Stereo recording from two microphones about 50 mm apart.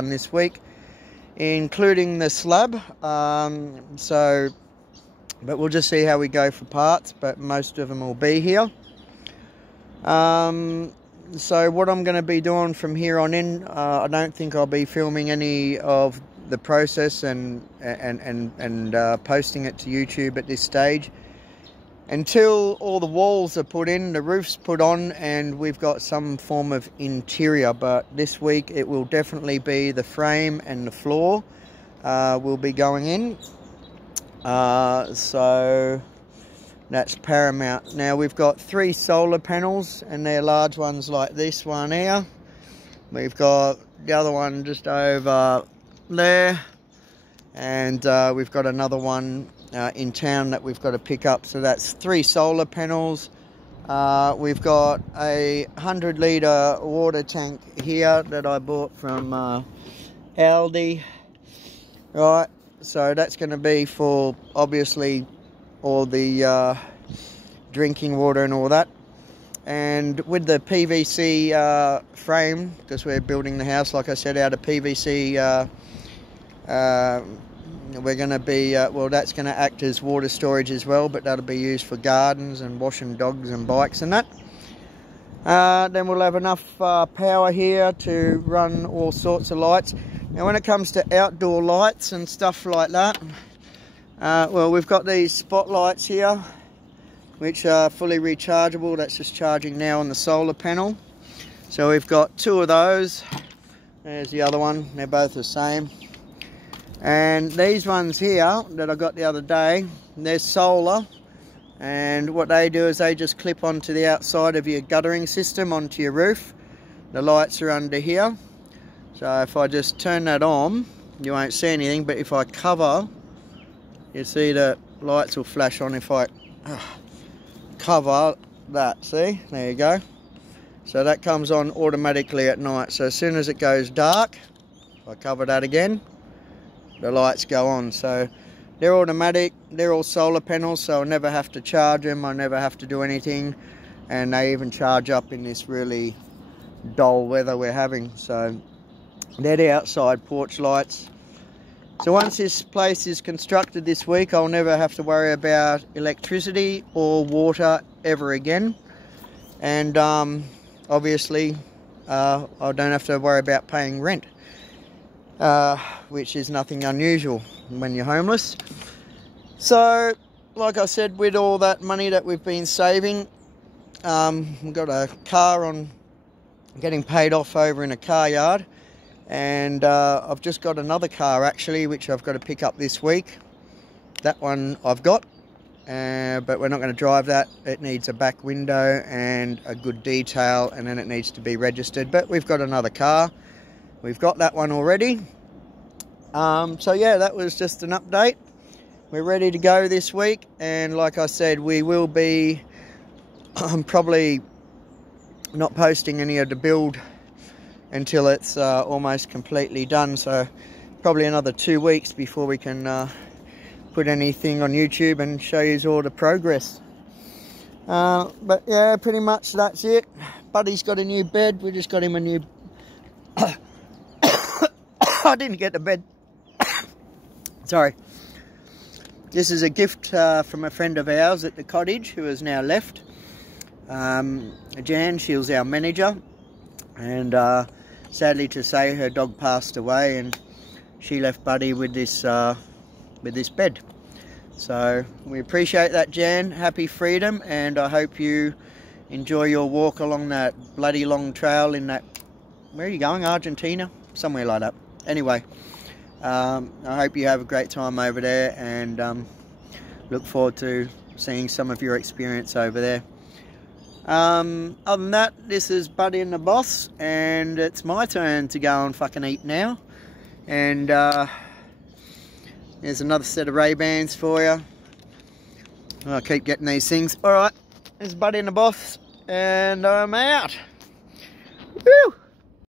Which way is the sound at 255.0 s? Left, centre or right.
Centre.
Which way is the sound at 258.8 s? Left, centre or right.
Right.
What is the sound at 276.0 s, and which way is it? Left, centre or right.
Speech, centre.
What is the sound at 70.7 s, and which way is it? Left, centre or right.
Speech, right.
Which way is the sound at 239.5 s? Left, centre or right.
Right.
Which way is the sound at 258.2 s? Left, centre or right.
Right.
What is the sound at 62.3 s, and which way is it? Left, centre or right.
Speech, right.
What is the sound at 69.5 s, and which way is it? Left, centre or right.
Speech, right.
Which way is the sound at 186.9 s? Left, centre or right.
Right.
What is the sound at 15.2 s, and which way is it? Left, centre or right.
Speech, right.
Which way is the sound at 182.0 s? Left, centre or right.
Right.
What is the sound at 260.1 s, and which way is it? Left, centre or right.
Speech, right.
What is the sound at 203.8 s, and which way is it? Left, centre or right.
Speech, right.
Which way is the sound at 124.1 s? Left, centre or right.
Right.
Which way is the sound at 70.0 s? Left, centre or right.
Right.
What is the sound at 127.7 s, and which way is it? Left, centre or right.
Speech, centre.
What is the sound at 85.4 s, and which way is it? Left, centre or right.
Speech, right.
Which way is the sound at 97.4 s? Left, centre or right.
Right.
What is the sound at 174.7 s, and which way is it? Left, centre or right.
Speech, centre.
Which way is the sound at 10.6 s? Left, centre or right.
Right.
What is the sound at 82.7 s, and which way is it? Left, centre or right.
Speech, right.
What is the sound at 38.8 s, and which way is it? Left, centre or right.
Speech, right.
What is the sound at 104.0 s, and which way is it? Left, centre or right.
Speech, right.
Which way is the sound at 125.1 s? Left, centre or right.
Right.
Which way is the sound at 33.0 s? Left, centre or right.
Centre.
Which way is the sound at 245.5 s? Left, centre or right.
Right.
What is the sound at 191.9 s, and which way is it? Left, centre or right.
Speech, right.